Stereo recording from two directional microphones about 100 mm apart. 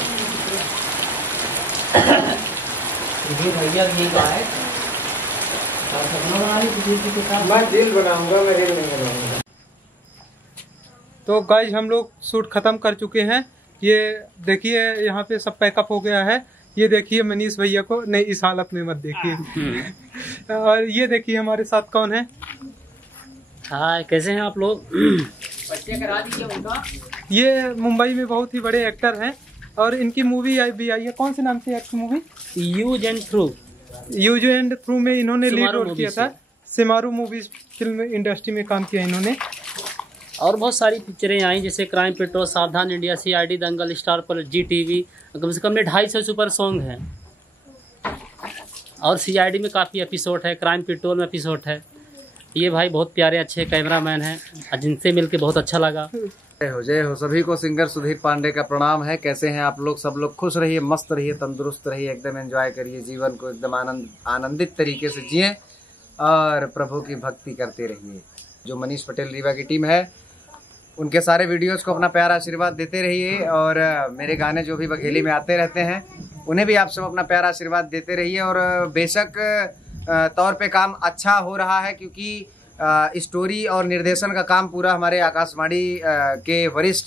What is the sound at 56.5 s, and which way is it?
Speech, 10° left (ahead or behind).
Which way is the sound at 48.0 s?
15° left (ahead or behind).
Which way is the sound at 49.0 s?
10° right (ahead or behind).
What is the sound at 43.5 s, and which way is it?
Speech, 15° right (ahead or behind).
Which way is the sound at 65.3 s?
5° left (ahead or behind).